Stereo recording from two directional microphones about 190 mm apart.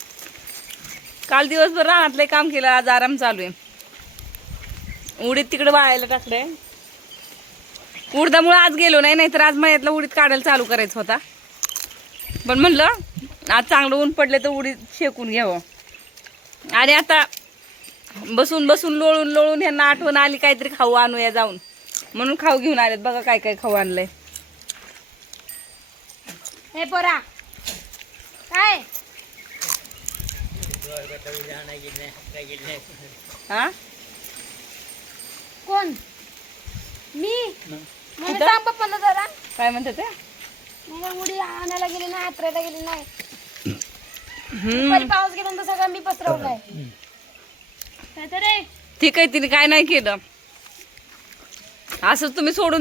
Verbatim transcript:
काल दिवसभर रानातले काम केलं, आज आराम चालू आहे. उडीद तिकडे वाळायला टाकलंय. उडदामुळे आज गेलो नाही, नाहीतर आज मळ्यातला उडीद काढायला चालू करायचं होता. पण म्हणलं आज चांगलं ऊन पडले तर उडीद शेकून घ्यावं. आणि आता बसून बसून लोळून लोळून ह्यांना आठवण आली काहीतरी खाऊ आणूया जाऊन, म्हणून खाऊ घेऊन आलेत. बघा काय काय खाऊ आणलंय. हे पोरा काय हा कोण मी मला सांग पप्पाला जरा काय म्हणतात ते. मला उडी आणायला गेली नाही, आत्रायला गेली नाही. पाऊस गेला तर सगळं मी पसरवलाय. ठीक आहे, तिने काय नाही केलं. असं तुम्ही सोडून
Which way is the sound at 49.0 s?
Centre (ahead or behind).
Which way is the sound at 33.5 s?
5° right (ahead or behind).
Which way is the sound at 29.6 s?
15° right (ahead or behind).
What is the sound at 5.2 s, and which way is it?
A man's voice, 10° right (ahead or behind).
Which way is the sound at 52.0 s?
5° right (ahead or behind).